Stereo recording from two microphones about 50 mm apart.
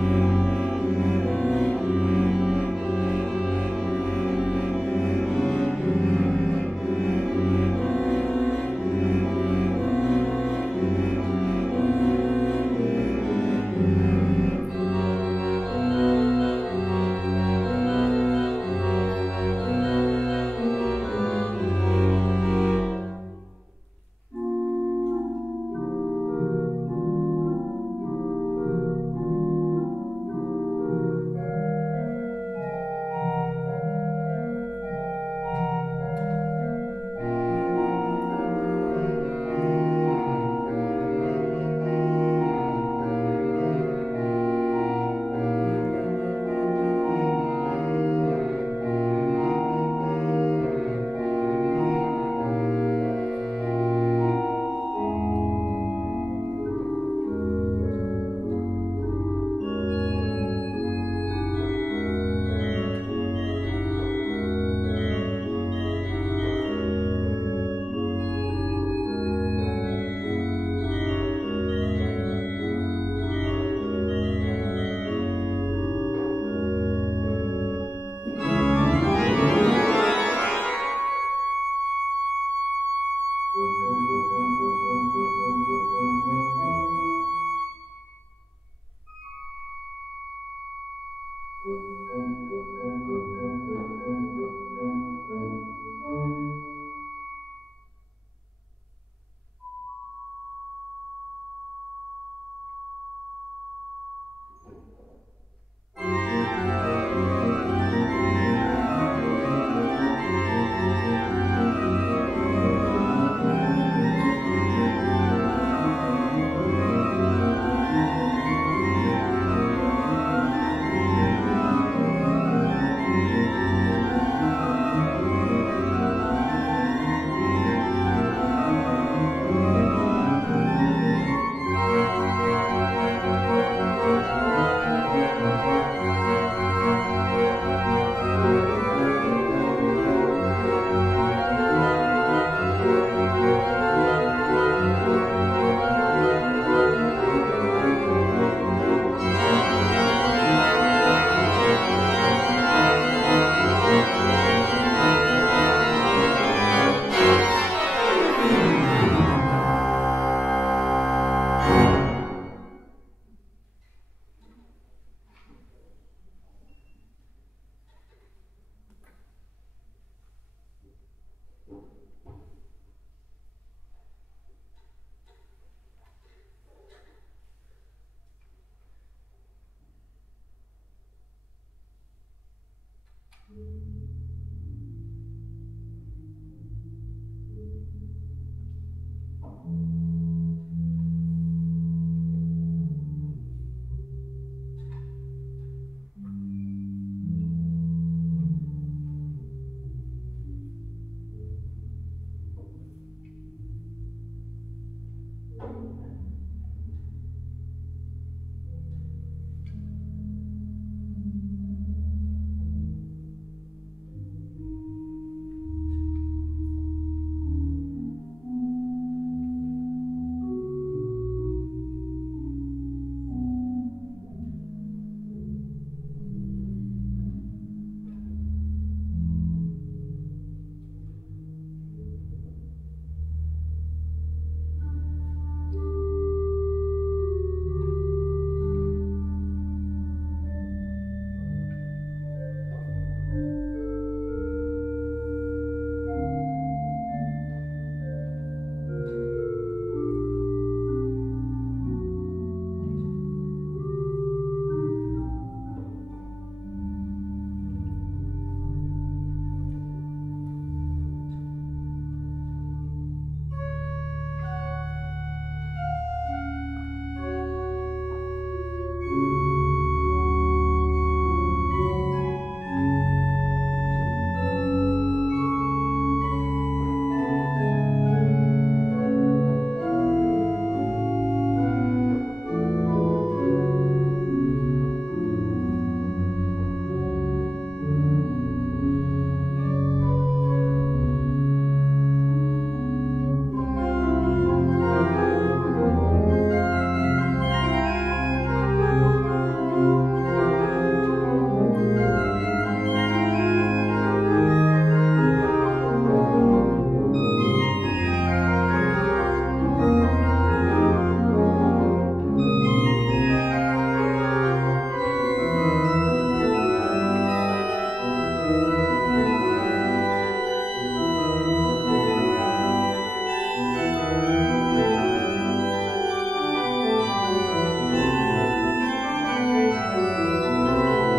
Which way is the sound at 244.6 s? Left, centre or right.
Centre.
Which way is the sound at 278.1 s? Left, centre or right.
Centre.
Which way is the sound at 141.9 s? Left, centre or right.
Centre.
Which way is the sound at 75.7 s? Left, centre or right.
Left.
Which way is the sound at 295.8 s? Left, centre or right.
Centre.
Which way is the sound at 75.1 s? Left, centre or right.
Left.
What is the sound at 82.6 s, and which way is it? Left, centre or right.
Sine wave, centre.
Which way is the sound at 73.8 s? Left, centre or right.
Centre.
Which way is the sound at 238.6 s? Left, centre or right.
Centre.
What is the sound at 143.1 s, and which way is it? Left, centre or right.
Organ, right.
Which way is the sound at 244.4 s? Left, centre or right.
Centre.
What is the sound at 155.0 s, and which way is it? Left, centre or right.
Organ, left.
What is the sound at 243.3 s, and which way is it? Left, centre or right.
Organ, centre.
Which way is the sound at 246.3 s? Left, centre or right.
Centre.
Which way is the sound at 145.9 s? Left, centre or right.
Centre.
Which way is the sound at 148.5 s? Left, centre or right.
Centre.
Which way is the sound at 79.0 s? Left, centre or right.
Centre.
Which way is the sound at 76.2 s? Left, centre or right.
Left.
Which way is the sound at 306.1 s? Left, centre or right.
Centre.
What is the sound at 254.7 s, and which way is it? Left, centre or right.
Music, centre.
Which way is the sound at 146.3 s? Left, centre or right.
Left.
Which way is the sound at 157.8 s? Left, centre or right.
Centre.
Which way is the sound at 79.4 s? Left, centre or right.
Left.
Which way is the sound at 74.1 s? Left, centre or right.
Centre.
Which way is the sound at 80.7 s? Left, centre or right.
Centre.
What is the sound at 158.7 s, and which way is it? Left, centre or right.
Music, centre.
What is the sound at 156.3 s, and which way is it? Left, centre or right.
Organ, left.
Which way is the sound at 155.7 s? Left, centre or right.
Centre.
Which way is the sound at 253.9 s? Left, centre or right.
Centre.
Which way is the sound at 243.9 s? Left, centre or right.
Centre.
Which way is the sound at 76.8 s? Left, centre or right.
Left.